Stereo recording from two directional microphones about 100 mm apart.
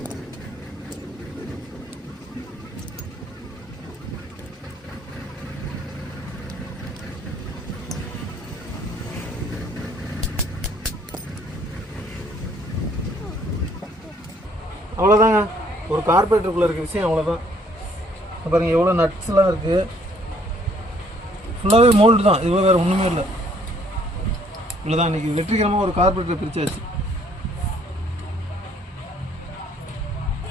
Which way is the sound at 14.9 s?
30° right (ahead or behind).